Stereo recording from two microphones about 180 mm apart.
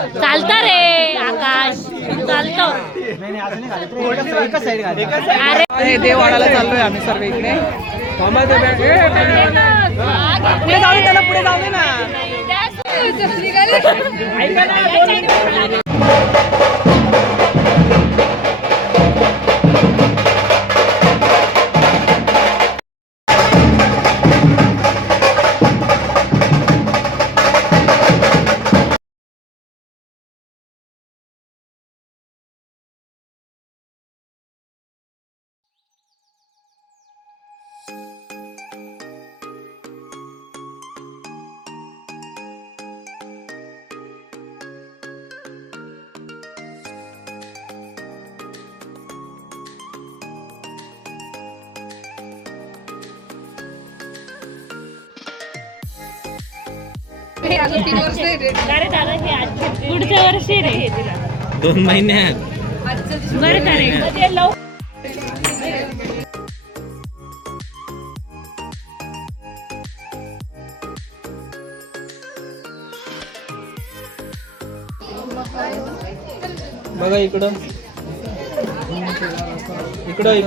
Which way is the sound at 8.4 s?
65° left (ahead or behind).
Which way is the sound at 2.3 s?
5° left (ahead or behind).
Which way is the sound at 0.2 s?
Centre (ahead or behind).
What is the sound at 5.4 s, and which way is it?
Speech, 5° left (ahead or behind).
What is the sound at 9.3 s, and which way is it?
Speech, 50° right (ahead or behind).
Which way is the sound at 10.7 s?
10° left (ahead or behind).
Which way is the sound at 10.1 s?
10° right (ahead or behind).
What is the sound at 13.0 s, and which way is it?
Speech, 55° left (ahead or behind).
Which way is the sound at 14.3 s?
45° right (ahead or behind).